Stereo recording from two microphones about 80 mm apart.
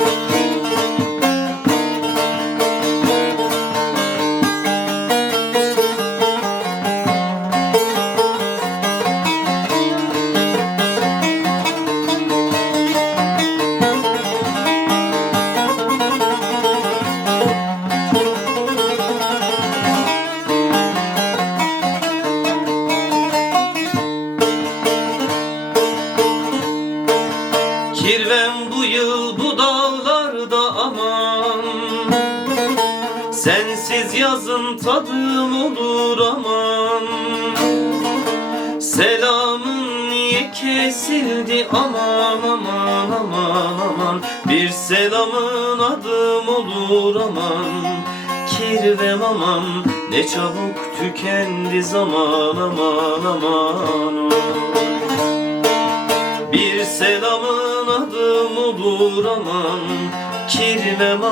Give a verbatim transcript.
Kirvem bu yıl bu dağlarda aman, sensiz yazın tadım olur aman. Selamın niye kesildi aman aman aman aman. Bir selamın adım olur aman. Kirvem aman, ne çabuk tükendi zaman aman aman. Bir selamın adım olur aman. Kirvem aman.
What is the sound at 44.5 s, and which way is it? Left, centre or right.
Music, centre.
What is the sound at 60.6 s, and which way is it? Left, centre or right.
Music, centre.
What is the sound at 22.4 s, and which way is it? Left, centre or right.
Music, centre.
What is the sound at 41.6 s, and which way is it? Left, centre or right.
Music, centre.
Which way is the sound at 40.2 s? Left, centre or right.
Centre.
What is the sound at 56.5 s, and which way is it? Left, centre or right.
Music, centre.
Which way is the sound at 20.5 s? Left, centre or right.
Centre.